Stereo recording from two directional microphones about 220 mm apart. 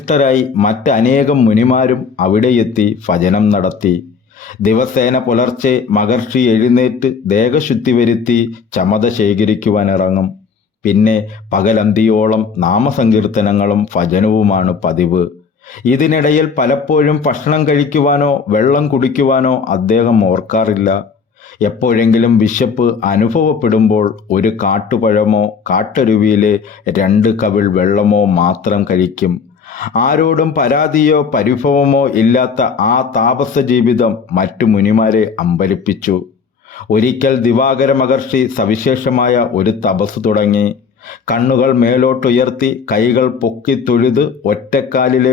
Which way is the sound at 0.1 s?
35° left (ahead or behind).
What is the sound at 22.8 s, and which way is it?
Speech, 35° left (ahead or behind).